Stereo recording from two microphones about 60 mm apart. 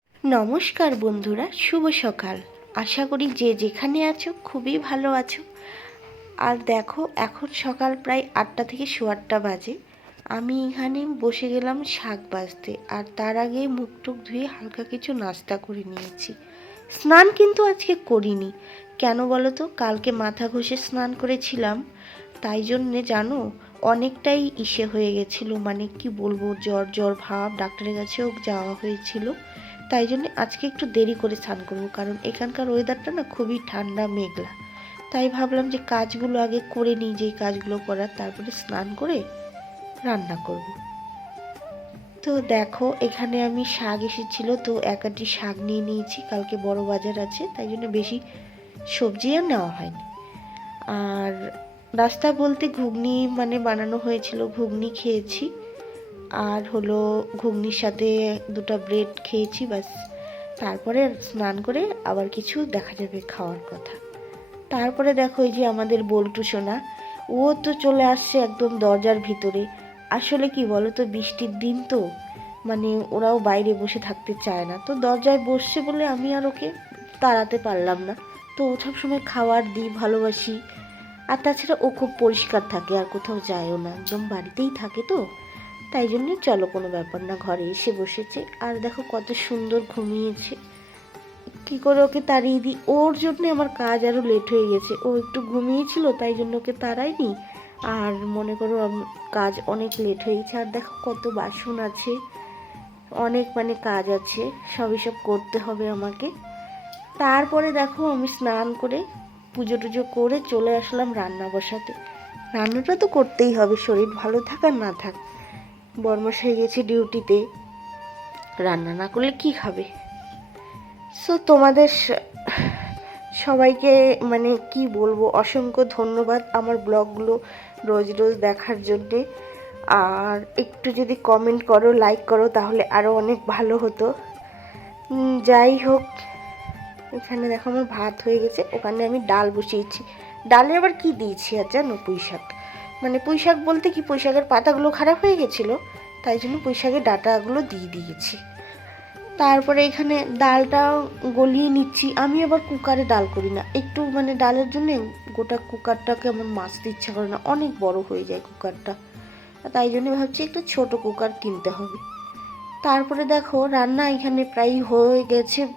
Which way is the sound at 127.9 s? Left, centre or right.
Right.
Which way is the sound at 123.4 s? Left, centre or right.
Right.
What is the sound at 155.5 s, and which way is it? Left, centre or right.
A woman's voice, right.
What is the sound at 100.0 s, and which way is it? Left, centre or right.
A woman's voice, right.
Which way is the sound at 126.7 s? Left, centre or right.
Right.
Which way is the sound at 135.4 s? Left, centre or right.
Right.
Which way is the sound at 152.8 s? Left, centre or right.
Right.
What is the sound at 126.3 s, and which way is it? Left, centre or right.
A woman's voice, right.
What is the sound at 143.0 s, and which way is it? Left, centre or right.
A woman's voice, centre.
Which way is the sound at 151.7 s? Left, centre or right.
Right.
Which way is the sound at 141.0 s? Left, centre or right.
Right.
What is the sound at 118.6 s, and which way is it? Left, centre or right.
Music, right.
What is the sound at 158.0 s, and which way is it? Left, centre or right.
A woman's voice, right.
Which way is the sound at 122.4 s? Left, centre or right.
Right.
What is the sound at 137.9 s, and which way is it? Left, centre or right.
Speech, right.